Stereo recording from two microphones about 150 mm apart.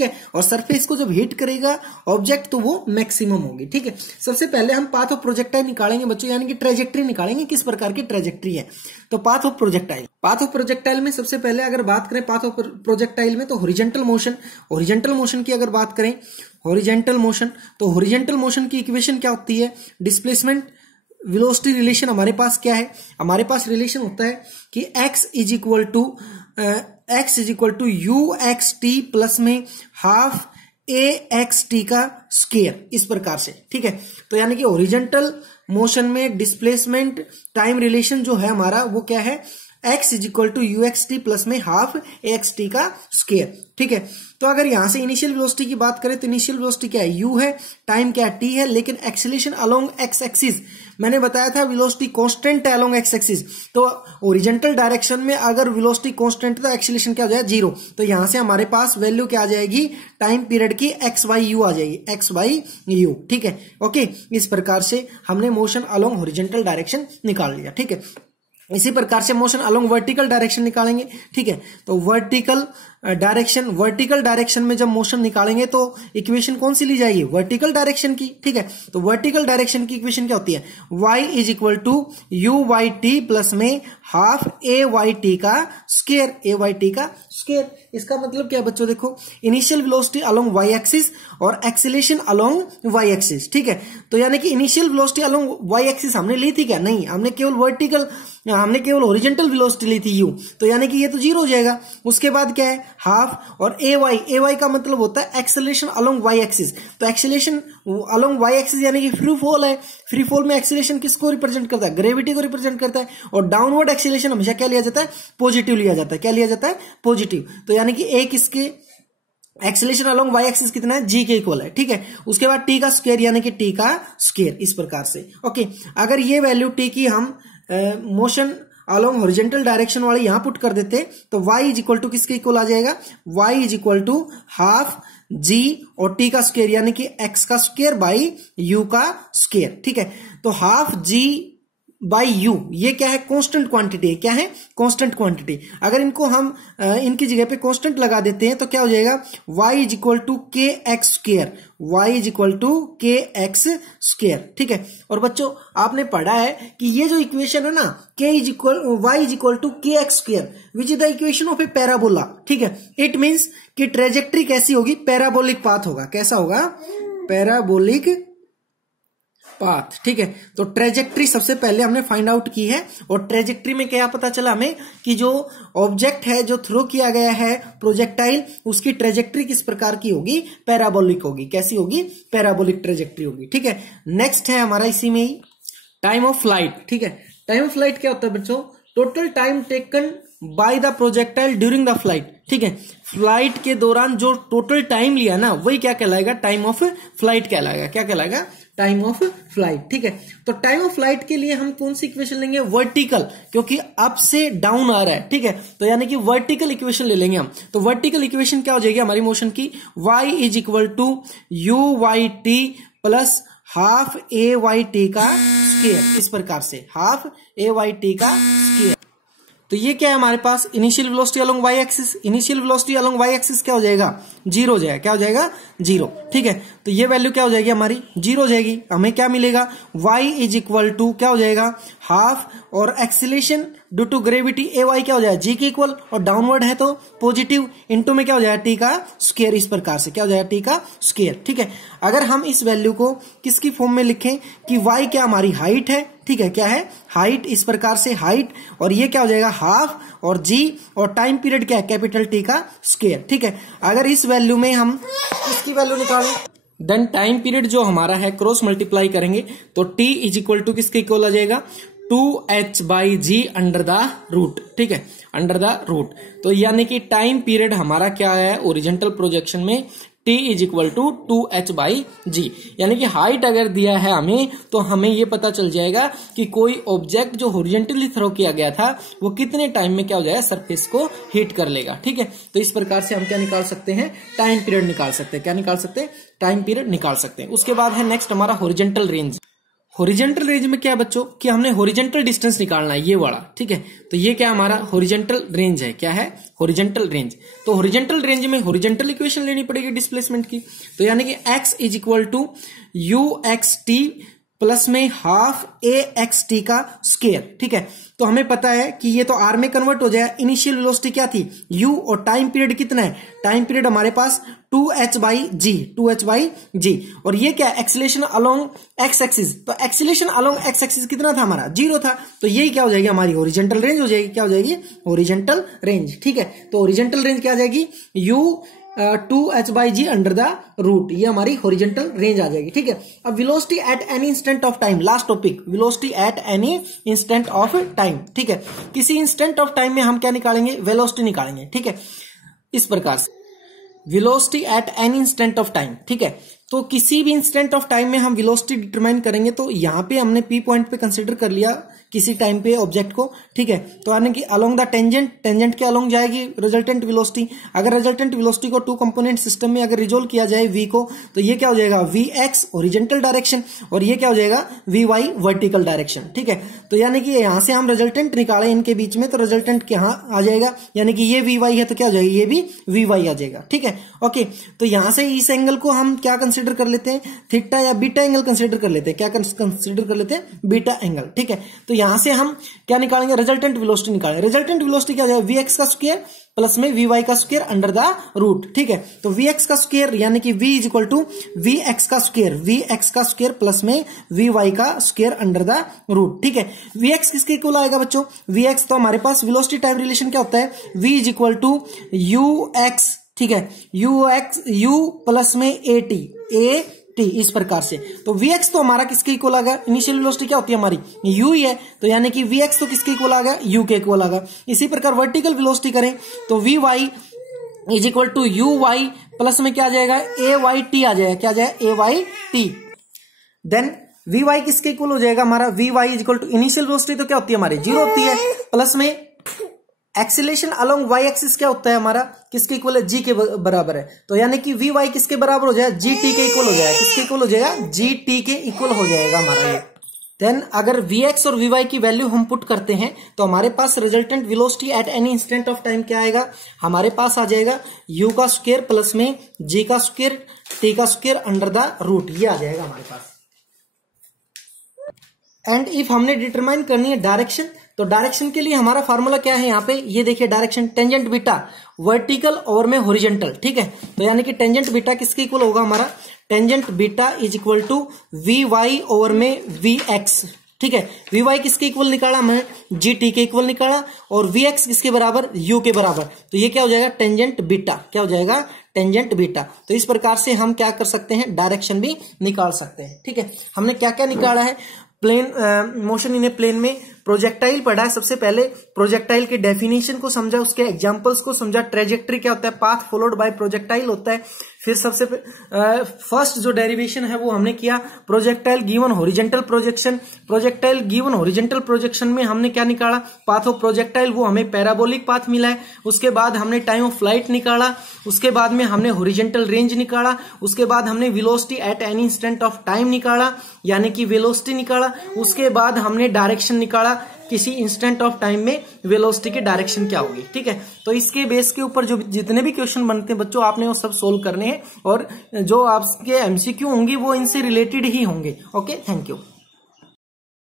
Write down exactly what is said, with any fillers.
है, और सरफेस को जब हिट करेगा ऑब्जेक्ट तो वो मैक्सिमम होगी। ठीक है, सबसे पहले हम पाथ ऑफ प्रोजेक्टाइल निकालेंगे बच्चों, यानी कि ट्रेजेक्ट्री निकालेंगे, किस प्रकार की ट्रेजेक्ट्री है। तो path of projectile, path of projectile में सबसे पहले अगर बात करें पाथ ऑफ प्रोजेक्टाइल में, तो हॉरिजॉन्टल मोशन, हॉरिजॉन्टल मोशन की अगर बात करें, हॉरिजॉन्टल मोशन, तो हॉरिजॉन्टल मोशन की इक्वेशन क्या होती है, डिस्प्लेसमेंट वेलोसिटी रिलेशन हमारे पास क्या है, हमारे पास रिलेशन होता है कि x is equal to x is equal to you x T plus में हाफ ए एक्स टी का स्क्वायर, इस प्रकार से। ठीक है, तो यानी कि हॉरिजॉन्टल मोशन में डिस्प्लेसमेंट टाइम रिलेशन जो है हमारा वो क्या है, x is equal to you x T plus में हाफ ए एक्स टी का स्क्वायर। ठीक है, तो अगर यहां से इनिशियल वेलोसिटी की बात करें तो इनिशियल वेलोसिटी क्या है, u है, टाइम क्या है, t है, लेकिन एक्सीलरेशन अलोंग एक्स एक्सिस, मैंने बताया था वेलोसिटी कांस्टेंट है अलोंग एक्स एक्सिस, तो ओरिजेंटल डायरेक्शन में अगर वेलोसिटी कांस्टेंट है तो एक्सीलरेशन क्या हो जाएगा, जीरो। तो यहां से हमारे पास वैल्यू क्या आ जाएगी, टाइम पीरियड की एक्स बाई यू आ जाएगी, एक्स बाई यू। ठीक है, ओके, इस प्रकार से हमने मोशन अलोंग हॉरिजॉन्टल डायरेक्शन निकाल लिया। ठीक है, इसी प्रकार से मोशन अलोंग वर्टिकल डायरेक्शन निकालेंगे। ठीक है, तो वर्टिकल डायरेक्शन, वर्टिकल डायरेक्शन में जब मोशन निकालेंगे तो इक्वेशन कौन सी ली जाएगी, वर्टिकल डायरेक्शन की। ठीक है, तो वर्टिकल डायरेक्शन की इक्वेशन क्या होती है, y is equal to you Y T plus में हाफ ए वाई टी का स्क्वायर, ए वाई टी का स्क्वायर। इसका मतलब क्या बच्चों, देखो initial velocity along y axis और एक्सीलरेशन अलोंग y एक्सिस। ठीक है, तो यानी कि initial velocity along y axis हमने ली थी क्या, नहीं, हमने केवल वर्टिकल, हमने केवल हॉरिजॉन्टल वेलोसिटी ली थी u, तो यानी कि ये तो जीरो हो जाएगा। उसके बाद क्या है, हाफ, और ए वाई, ए वाई का मतलब होता है एक्सेलरेशन अलोंग वाई एक्सिस, तो एक्सेलरेशन अलोंग वाई एक्सिस यानी कि फ्री फॉल है, फ्री फॉल में एक्सेलरेशन किसको रिप्रेजेंट करता है, ग्रेविटी को रिप्रेजेंट करता है, और डाउनवर्ड एक्सेलरेशन हमेशा क्या लिया जाता है, पॉजिटिव लिया जाता है, क्या लिया जाता है, पॉजिटिव। तो यानी कि एक इसके एक्सेलरेशन अलोंग वाई एक्सिस कितना है, जी के इक्वल है। ठीक है, उसके बाद टी का स्क्वायर यानी कि टी का स्क्वायर, इस प्रकार से। ओके, अगर ये वैल्यू टी की हम मोशन अलोंग हॉरिजॉन्टल डायरेक्शन वाले यहां पुट कर देते तो y इज इक्वल टू किसके इक्वल आ जाएगा, y is equal to half g और t का स्क्वायर यानी कि x का स्क्वायर बाई u का स्क्वायर। ठीक है, तो हाफ g बाई यू ये क्या है, कांस्टेंट क्वांटिटी है, क्या है, कांस्टेंट क्वांटिटी। अगर इनको हम इनकी जगह पे कांस्टेंट लगा देते हैं तो क्या हो जाएगा, y इज इक्वल टू के x square, y is equal to के एक्स स्क्वायर। ठीक है, और बच्चों आपने पढ़ा है कि ये जो इक्वेशन है ना, k is equal y is equal to के x square which is the equation of A parabola. ठीक है, इट मीन्स कि ट्रेजेक्ट्री कैसी होगी, पैराबोलिक पाथ होगा, कैसा होगा, पैराबोलिक पाथ। ठीक है, तो ट्रेजेक्ट्री सबसे पहले हमने फाइंड आउट की है, और ट्रेजेक्ट्री में क्या पता चला हमें कि जो ऑब्जेक्ट है जो थ्रो किया गया है प्रोजेक्टाइल, उसकी ट्रेजेक्ट्री किस प्रकार की होगी, पैराबोलिक होगी। कैसी होगी, पैराबोलिक ट्रेजेक्ट्री होगी। ठीक है, नेक्स्ट है हमारा इसी में ही टाइम ऑफ फ्लाइट। ठीक है, टाइम ऑफ फ्लाइट क्या होता है बच्चों, total time taken by the projectile during the flight. ठीक है, फ्लाइट के दौरान जो टोटल टाइम लिया ना वही क्या कहलाएगा, टाइम ऑफ फ्लाइट कहलाएगा। क्या कहलाएगा, टाइम ऑफ फ्लाइट। ठीक है, तो टाइम ऑफ फ्लाइट के लिए हम कौन सी इक्वेशन लेंगे, वर्टिकल, क्योंकि अप से डाउन आ रहा है। ठीक है, तो यानी कि वर्टिकल इक्वेशन ले लेंगे हम। तो वर्टिकल इक्वेशन क्या हो जाएगी हमारी मोशन की, y is equal to you Y T plus half A Y T का स्क्वायर, इस प्रकार से हाफ ए वाई टी का स्क्वायर। तो ये क्या है हमारे पास, initial velocity along Y axis, initial velocity along Y axis क्या हो जाएगा, जीरो हो जाएगा। क्या हो जाएगा, जीरो। ठीक है, तो ये वैल्यू क्या हो जाएगी हमारी, जीरो हो जाएगी। हमें क्या मिलेगा, y इज इक्वल टू क्या हो जाएगा, हाफ, और acceleration due to gravity A Y क्या हो जाएगा, जी के इक्वल, और डाउनवर्ड है तो पॉजिटिव, इनटू में क्या हो जाएगा, टी का स्क्वायर, इस प्रकार से क्या हो जाएगा, टी का स्क्वायर। ठीक है, अगर हम इस वैल्यू को किसकी फॉर्म में लिखें कि y क्या हमारी हाइट है, ठीक है, क्या है, हाइट, इस प्रकार से हाइट, और ये क्या हो जाएगा, हाफ, और g, और टाइम पीरियड क्या है, कैपिटल टी का स्क्वायर। ठीक है, अगर इस वैल्यू में हम इसकी वैल्यू निकालें देन टाइम पीरियड जो हमारा है क्रॉस मल्टीप्लाई करेंगे तो t इज इक्वल टू किसके इक्वल आ जाएगा, to H by ji under the root. ठीक है, अंडर द रूट। तो यानी कि टाइम पीरियड हमारा क्या है ओरिजेंटल प्रोजेक्शन में, t is equal to to H by जी। यानी कि हाइट अगर दिया है हमें तो हमें ये पता चल जाएगा कि कोई ऑब्जेक्ट जो हॉरिजॉन्टली थ्रो किया गया था वो कितने टाइम में क्या हो जाएगा, सरफेस को हिट कर लेगा। ठीक है, तो इस प्रकार से हम क्या निकाल सकते हैं, टाइम पीरियड निकाल सकते हैं। क्या निकाल सकते हैं, टाइम पीरियड निकाल सकते हैं। उसके बाद है नेक्स्ट हमारा हॉरिजॉन्टल रेंज। हॉरिजॉन्टल रेंज में क्या है बच्चों कि हमने हॉरिजॉन्टल डिस्टेंस निकालना है, ये वाला। ठीक है, तो ये क्या हमारा हॉरिजॉन्टल रेंज है, क्या है हॉरिजॉन्टल रेंज। तो हॉरिजॉन्टल रेंज में हॉरिजॉन्टल इक्वेशन लेनी पड़ेगी डिस्प्लेसमेंट की। तो यानी कि x is equal to you x T plus में हाफ ए एक्स टी का स्क्वायर। ठीक है, तो हमें पता है कि ये तो आर में कन्वर्ट हो जाएगा। इनिशियल वेलोसिटी क्या थी u और टाइम पीरियड कितना है, टाइम पीरियड हमारे पास to H by ji, to H by जी। और ये क्या एक्सीलरेशन अलोंग एक्स एक्सिस, तो एक्सीलरेशन अलोंग एक्स एक्सिस कितना था हमारा, जीरो था। तो ये क्या हो जाएगी हमारी हॉरिजॉन्टल रेंज हो जाएगी, क्या हो जाएगी हॉरिजॉन्टल रेंज। ठीक है, तो हॉरिजॉन्टल रेंज क्या आ जाएगी, u to H by ji under the root, ये हमारी हॉरिजॉन्टल रेंज आ जाएगी। ठीक है, अब velocity at any instant of time, last topic, velocity at any instant of time. ठीक है, किसी इंस्टेंट ऑफ टाइम में हम क्या निकालेंगे, वेलोसिटी निकालेंगे। ठीक है, इस प्रकार से velocity at any instant of time. ठीक है, तो किसी भी इंस्टेंट ऑफ टाइम में हम वेलोसिटी डिटरमाइन करेंगे। तो यहां पे हमने पी पॉइंट पे कंसीडर कर लिया किसी टाइम पे ऑब्जेक्ट को। ठीक है, तो यानी कि अलोंग द टेंजेंट, टेंजेंट के अलोंग जाएगी रिजल्टेंट वेलोसिटी। अगर रिजल्टेंट वेलोसिटी को टू कंपोनेंट सिस्टम में अगर रिजोल्व किया जाए v को, तो ये क्या हो जाएगा वी एक्स हॉरिजॉन्टल डायरेक्शन और ये क्या हो जाएगा वी वाई वर्टिकल डायरेक्शन। ठीक है, तो यानी कि यहां से हम रिजल्टेंट निकाले इनके बीच में, तो रिजल्टेंट यहाँ आ जाएगा, यानी कि ये वी वाई है तो क्या हो जाएगा, ये भी वी वाई आ जाएगा। ठीक है, ओके, तो यहां से इस एंगल को हम क्या कंसिडर कर लेते हैं, थीटा या बीटा एंगल कंसिडर कर लेते हैं। क्या कंसिडर कर लेते हैं, बीटा एंगल। ठीक है, तो यहां से हम क्या निकालेंगे, रिजल्टेंट वेलोसिटी निकालेंगे। रिजल्टेंट वेलोसिटी क्या हो जाएगा, वी एक्स का स्क्वायर प्लस में वी वाई का स्क्वायर अंडर द रूट। ठीक है, तो वी एक्स का स्क्वायर यानी कि v is equal to we x का स्क्वायर, वी एक्स का स्क्वायर प्लस में वी वाई का स्क्वायर अंडर द रूट। ठीक है, वी एक्स किसके इक्वल आएगा बच्चों, वी एक्स तो हमारे पास वेलोसिटी टाइम रिलेशन क्या होता है, v is equal to you x. ठीक है, यू एक्स यू प्लस में ए टी, ए टी, इस प्रकार से। तो vx तो हमारा किसके इक्वल आ गया, इनिशियल वेलोसिटी क्या होती है हमारी u ही है, तो यानी कि vx तो किसके इक्वल आ गया, u के इक्वल आ गया। इसी प्रकार वर्टिकल वेलोसिटी करें तो vy is equal to you Y plus में क्या आ जाएगा, ए वाई टी आ जाएगा, क्या आ जाएगा, ए वाई टी। देन vy किसके इक्वल हो जाएगा हमारा, vy is equal to initial velocity तो क्या होती है हमारी जीरो होती है, प्लस में एक्सीलरेशन अलोंग वाई एक्सिस क्या होता है हमारा, किसके इक्वल है, जी के बराबर है। तो यानी कि वी वाई किसके बराबर हो जाएगा, जी टी के इक्वल हो जाएगा, किसके इक्वल हो जाएगा, जी टी के इक्वल हो जाएगा हमारा ये। देन अगर वी एक्स और वी वाई की वैल्यू हम पुट करते हैं तो हमारे पास resultant velocity at any instant of time क्या आएगा, हमारे पास आ जाएगा u का स्क्वायर प्लस में g का स्क्वायर t का स्क्वायर अंडर द रूट, ये आ जाएगा हमारे पास। एंड इफ हमने डिटरमाइन करनी है डायरेक्शन, तो डायरेक्शन के लिए हमारा फार्मूला क्या है यहाँ पे, ये देखिए डायरेक्शन टेंजेंट बीटा वर्टिकल और में हॉरिजॉन्टल। ठीक है, तो यानी कि टेंजेंट बीटा किसके इक्वल होगा हमारा, tangent beta is equal to we Y over में वी एक्स। ठीक है, वी वाई किसके इक्वल निकाला हमने, जी टी के इक्वल निकाला, और वी एक्स किसके बराबर, यू के बराबर। तो ये क्या हो जाएगा, टेंजेंट बीटा, क्या हो जाएगा, टेंजेंट बीटा। तो इस प्रकार से हम क्या कर सकते हैं, डायरेक्शन भी निकाल सकते हैं। ठीक है, हमने क्या क्या निकाला है, plane motion in A plane में प्रोजेक्टाइल पढ़ा है, सबसे पहले प्रोजेक्टाइल के डेफिनेशन को समझा, उसके एग्जांपल्स को समझा, ट्रेजेक्ट्री क्या होता है, पाथ फॉलोड बाय प्रोजेक्टाइल होता है। फिर सबसे फर्स्ट जो डेरिवेशन है वो हमने किया projectile given horizontal projection. Projectile given horizontal projection में हमने क्या निकाला, पाथ ऑफ प्रोजेक्टाइल, वो हमें पैराबोलिक पाथ मिला है। उसके बाद हमने टाइम ऑफ फ्लाइट निकाला, उसके बाद में हमने हॉरिजॉन्टल रेंज निकाला, उसके बाद हमने velocity at any instant of time निकाला, यानी कि वेलोसिटी निकाला। उसके बाद हमने डायरेक्शन निकाला, किसी इंस्टेंट ऑफ टाइम में वेलोसिटी की डायरेक्शन क्या होगी। ठीक है, तो इसके बेस के ऊपर जो जितने भी क्वेश्चन बनते हैं बच्चों, आपने वो सब सोल्व करने हैं, और जो आपके एमसीक्यू होंगे वो इनसे रिलेटेड ही होंगे। Okay, thank you.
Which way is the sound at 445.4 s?
55° right (ahead or behind).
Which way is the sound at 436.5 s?
45° right (ahead or behind).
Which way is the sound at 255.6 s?
30° right (ahead or behind).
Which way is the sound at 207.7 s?
60° right (ahead or behind).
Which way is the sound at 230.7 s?
50° right (ahead or behind).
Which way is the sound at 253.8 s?
55° right (ahead or behind).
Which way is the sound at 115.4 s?
55° right (ahead or behind).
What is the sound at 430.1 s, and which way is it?
A woman's voice, 20° right (ahead or behind).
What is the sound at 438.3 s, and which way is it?
A woman's voice, 20° right (ahead or behind).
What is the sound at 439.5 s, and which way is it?
Speech, 35° right (ahead or behind).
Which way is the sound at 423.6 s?
20° right (ahead or behind).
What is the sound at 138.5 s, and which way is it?
A woman's voice, 60° right (ahead or behind).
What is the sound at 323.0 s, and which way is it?
A woman's voice, 55° right (ahead or behind).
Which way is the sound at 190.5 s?
60° right (ahead or behind).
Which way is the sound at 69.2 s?
60° right (ahead or behind).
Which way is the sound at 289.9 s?
55° right (ahead or behind).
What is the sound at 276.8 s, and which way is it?
Speech, 40° right (ahead or behind).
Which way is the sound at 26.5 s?
65° right (ahead or behind).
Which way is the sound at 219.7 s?
45° right (ahead or behind).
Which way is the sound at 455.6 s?
30° right (ahead or behind).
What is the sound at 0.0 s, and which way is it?
A woman's voice, 65° right (ahead or behind).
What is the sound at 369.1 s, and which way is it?
Speech, 55° right (ahead or behind).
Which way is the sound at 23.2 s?
55° right (ahead or behind).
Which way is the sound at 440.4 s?
20° right (ahead or behind).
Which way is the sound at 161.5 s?
60° right (ahead or behind).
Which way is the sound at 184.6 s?
55° right (ahead or behind).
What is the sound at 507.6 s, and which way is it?
Speech, centre (ahead or behind).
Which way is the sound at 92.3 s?
50° right (ahead or behind).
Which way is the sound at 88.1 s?
85° right.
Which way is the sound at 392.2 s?
55° right (ahead or behind).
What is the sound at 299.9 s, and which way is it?
Speech, 50° right (ahead or behind).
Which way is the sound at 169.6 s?
60° right (ahead or behind).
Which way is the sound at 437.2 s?
20° right (ahead or behind).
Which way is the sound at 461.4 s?
35° right (ahead or behind).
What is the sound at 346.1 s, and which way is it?
A woman's voice, 40° right (ahead or behind).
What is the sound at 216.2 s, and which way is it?
Speech, 50° right (ahead or behind).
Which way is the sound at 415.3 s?
45° right (ahead or behind).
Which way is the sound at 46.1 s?
65° right (ahead or behind).